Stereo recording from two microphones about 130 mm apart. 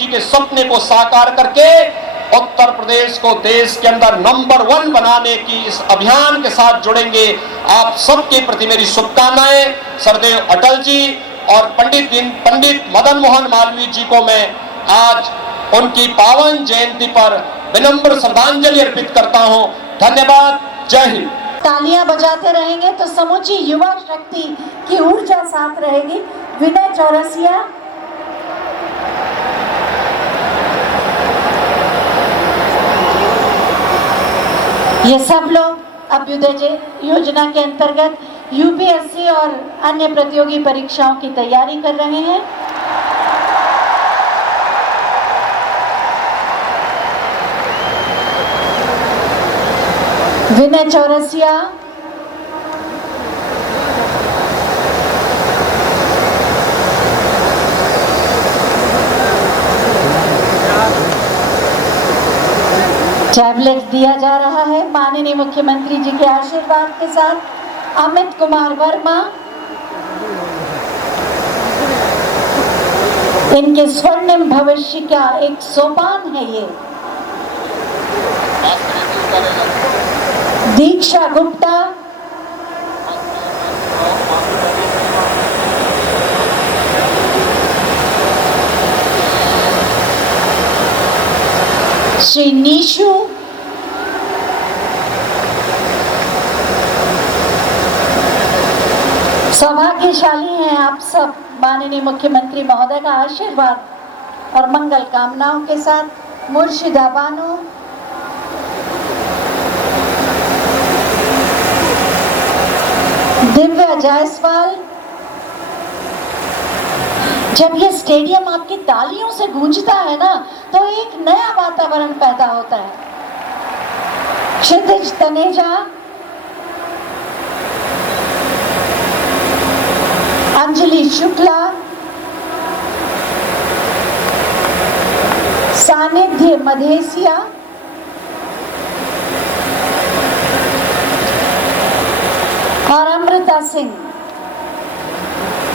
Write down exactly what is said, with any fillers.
के सपने को साकार करके उत्तर प्रदेश को देश के अंदर नंबर वन बनाने की इस अभियान के साथ जुड़ेंगे। आप सबके प्रति मेरी शुभकामनाएं। सरदेव अटल जी और पंडित दीन पंडित मदन मोहन मालवीय जी को मैं आज उनकी पावन जयंती पर विनम्र श्रद्धांजलि अर्पित करता हूं। धन्यवाद। जय हिंद। तालियां बजाते रहेंगे तो समूची युवा शक्ति की ऊर्जा साथ रहेगी। विनय चौरसिया, ये सब लोग अभ्युदय योजना के अंतर्गत यूपीएससी और अन्य प्रतियोगी परीक्षाओं की तैयारी कर रहे हैं। विनय चौरसिया, टैबलेट दिया जा रहा है माननीय मुख्यमंत्री जी के आशीर्वाद के साथ। अमित कुमार वर्मा, इनके स्वर्णिम भविष्य का एक सोपान है ये। दीक्षा गुप्ता, श्री नीशु, सौभाग्यशाली हैं आप सब माननीय मुख्यमंत्री महोदय का आशीर्वाद और मंगल कामनाओं के साथ। मुर्शिदा बानो, दिव्या जायसवाल, जब ये स्टेडियम आपकी तालियों से गूंजता है ना तो एक नया वातावरण पैदा होता है। क्षितिज तनेजा, अंजलि शुक्ला, सानिध्य मधेसिया, और अमृता सिंह।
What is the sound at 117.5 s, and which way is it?
A woman's voice, 30° right (ahead or behind).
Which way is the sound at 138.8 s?
15° right (ahead or behind).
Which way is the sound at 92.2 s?
25° right (ahead or behind).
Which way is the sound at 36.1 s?
25° right (ahead or behind).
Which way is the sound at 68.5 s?
30° right (ahead or behind).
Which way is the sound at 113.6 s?
30° right (ahead or behind).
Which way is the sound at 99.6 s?
30° right (ahead or behind).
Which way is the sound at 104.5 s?
30° right (ahead or behind).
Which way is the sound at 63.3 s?
30° right (ahead or behind).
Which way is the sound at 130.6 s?
25° right (ahead or behind).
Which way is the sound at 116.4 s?
15° right (ahead or behind).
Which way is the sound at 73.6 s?
25° right (ahead or behind).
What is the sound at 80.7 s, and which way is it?
A woman's voice, 30° right (ahead or behind).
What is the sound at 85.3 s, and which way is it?
Vehicle, 15° left (ahead or behind).